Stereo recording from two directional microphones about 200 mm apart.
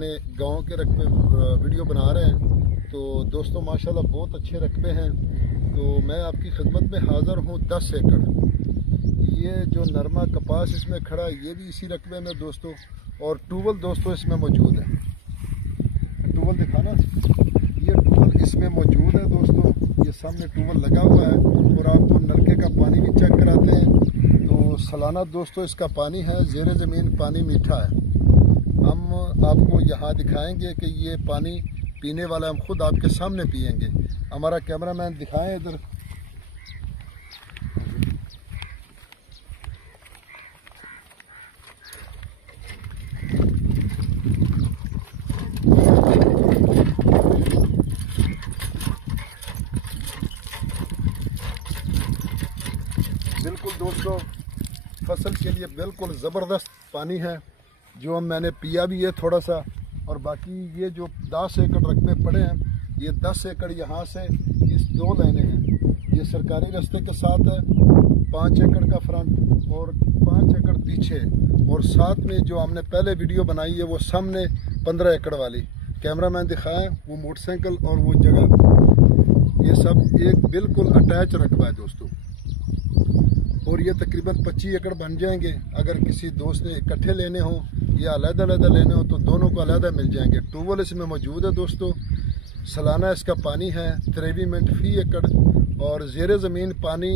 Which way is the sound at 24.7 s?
20° left (ahead or behind).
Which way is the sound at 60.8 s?
5° right (ahead or behind).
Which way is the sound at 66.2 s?
25° right (ahead or behind).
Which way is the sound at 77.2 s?
55° left (ahead or behind).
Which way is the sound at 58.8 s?
10° right (ahead or behind).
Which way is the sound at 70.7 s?
Centre (ahead or behind).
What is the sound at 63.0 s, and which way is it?
Speech, 10° left (ahead or behind).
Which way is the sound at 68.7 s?
25° right (ahead or behind).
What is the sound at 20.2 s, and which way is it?
Speech, 60° left (ahead or behind).